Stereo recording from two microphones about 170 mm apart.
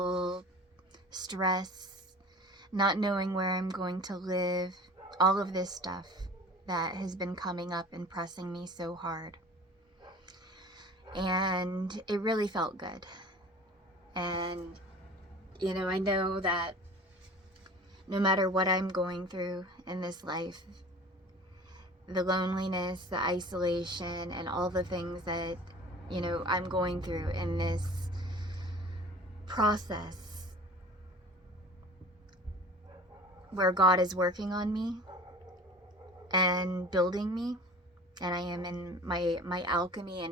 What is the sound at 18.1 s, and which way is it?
Speech, 25° right (ahead or behind).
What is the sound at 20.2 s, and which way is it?
A woman's voice, 25° right (ahead or behind).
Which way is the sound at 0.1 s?
5° right (ahead or behind).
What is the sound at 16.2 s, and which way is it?
Speech, 30° right (ahead or behind).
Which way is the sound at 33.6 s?
25° right (ahead or behind).